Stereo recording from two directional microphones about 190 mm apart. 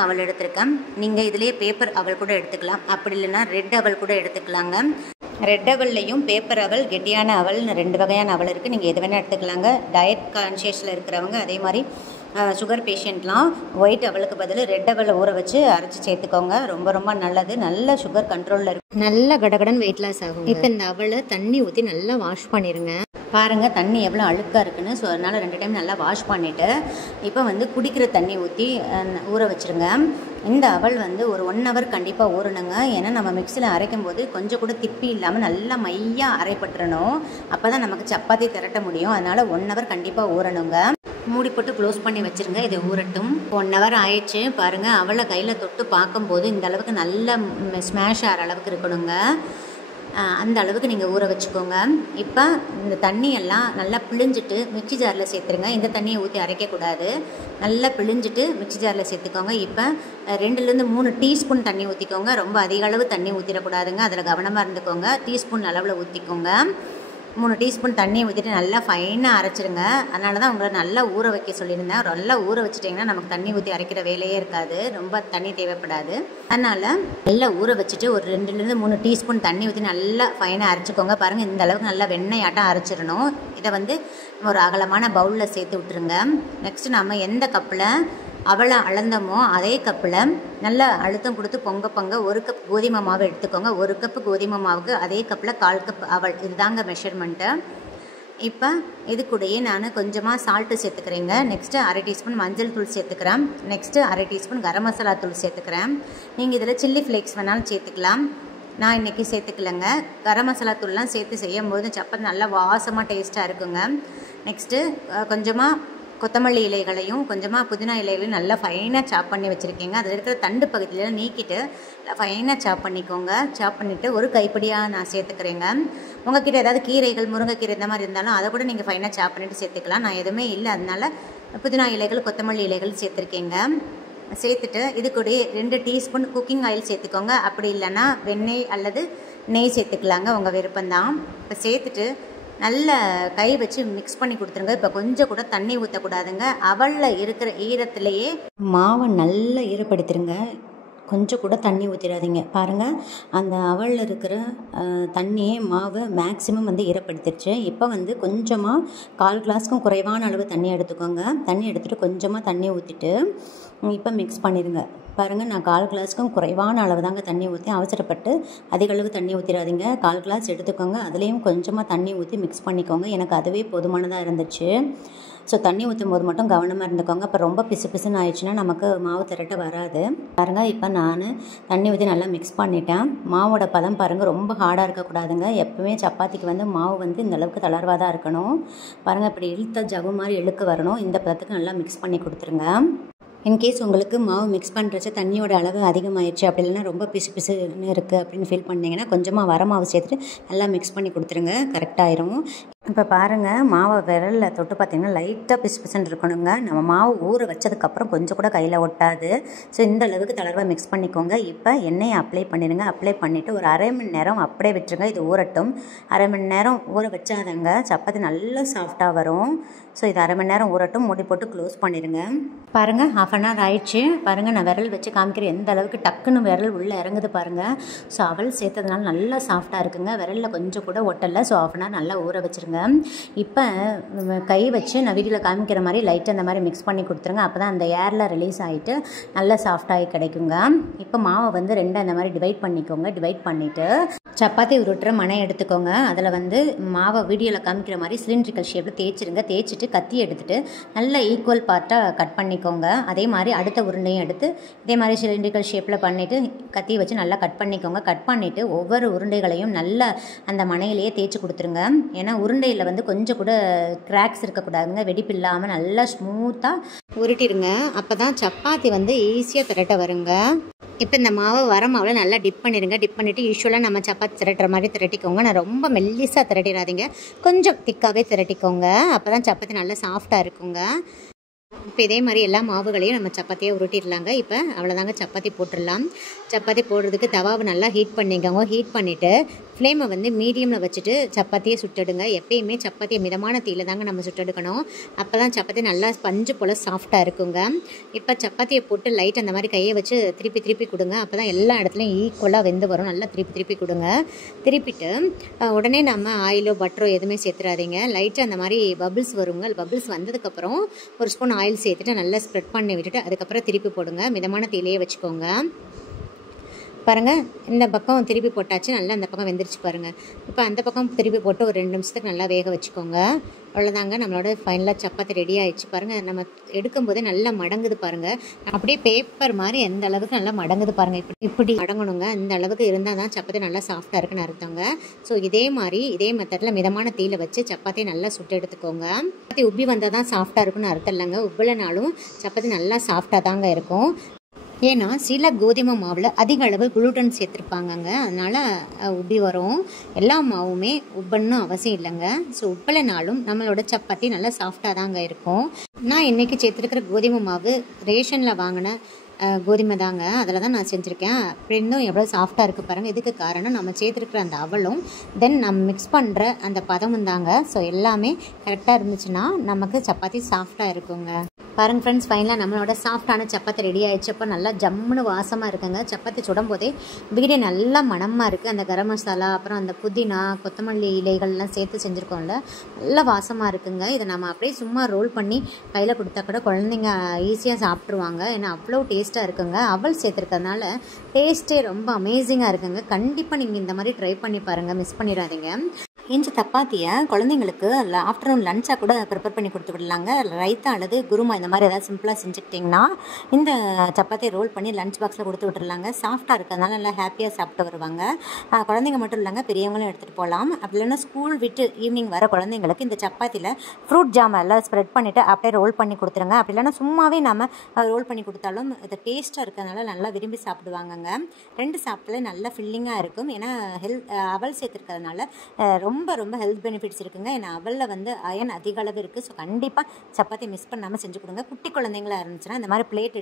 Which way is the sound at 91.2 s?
20° left (ahead or behind).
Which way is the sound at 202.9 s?
20° left (ahead or behind).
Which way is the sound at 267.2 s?
25° left (ahead or behind).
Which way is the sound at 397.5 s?
Centre (ahead or behind).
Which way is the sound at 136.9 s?
20° left (ahead or behind).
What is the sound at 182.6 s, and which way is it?
A woman's voice, 25° left (ahead or behind).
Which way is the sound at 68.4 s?
25° left (ahead or behind).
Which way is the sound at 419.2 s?
30° left (ahead or behind).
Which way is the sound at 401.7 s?
30° left (ahead or behind).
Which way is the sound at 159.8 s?
25° left (ahead or behind).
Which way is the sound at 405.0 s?
5° left (ahead or behind).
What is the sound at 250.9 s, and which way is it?
A woman's voice, 25° left (ahead or behind).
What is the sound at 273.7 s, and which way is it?
A woman's voice, 30° left (ahead or behind).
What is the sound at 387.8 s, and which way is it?
A woman's voice, 20° left (ahead or behind).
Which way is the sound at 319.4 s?
25° left (ahead or behind).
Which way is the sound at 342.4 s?
30° left (ahead or behind).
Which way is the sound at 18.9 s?
35° left (ahead or behind).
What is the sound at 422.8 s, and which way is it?
A woman's voice, 30° left (ahead or behind).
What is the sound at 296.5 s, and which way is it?
A woman's voice, 25° left (ahead or behind).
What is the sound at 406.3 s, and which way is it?
A woman's voice, 30° left (ahead or behind).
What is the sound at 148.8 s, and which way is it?
A woman's voice, 35° left (ahead or behind).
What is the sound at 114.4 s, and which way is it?
A woman's voice, 20° left (ahead or behind).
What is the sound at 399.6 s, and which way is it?
A woman's voice, 35° left (ahead or behind).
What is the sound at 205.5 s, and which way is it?
A woman's voice, 30° left (ahead or behind).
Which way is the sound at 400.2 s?
Centre (ahead or behind).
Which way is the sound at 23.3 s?
25° left (ahead or behind).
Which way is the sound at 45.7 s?
30° left (ahead or behind).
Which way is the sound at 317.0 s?
25° left (ahead or behind).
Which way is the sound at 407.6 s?
5° left (ahead or behind).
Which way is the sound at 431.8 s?
30° left (ahead or behind).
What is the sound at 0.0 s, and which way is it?
A woman's voice, 25° left (ahead or behind).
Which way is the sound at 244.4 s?
30° left (ahead or behind).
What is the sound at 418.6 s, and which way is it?
A woman's voice, centre (ahead or behind).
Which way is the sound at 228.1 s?
25° left (ahead or behind).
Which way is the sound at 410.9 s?
30° left (ahead or behind).